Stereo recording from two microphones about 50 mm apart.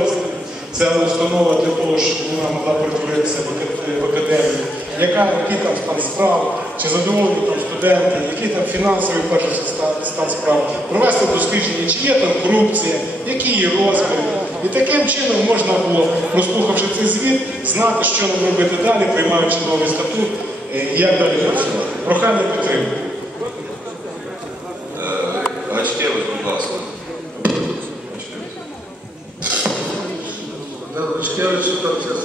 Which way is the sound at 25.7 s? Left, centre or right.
Right.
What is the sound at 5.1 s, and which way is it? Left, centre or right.
Speech, right.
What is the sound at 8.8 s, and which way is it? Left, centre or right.
Speech, right.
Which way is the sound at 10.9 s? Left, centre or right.
Right.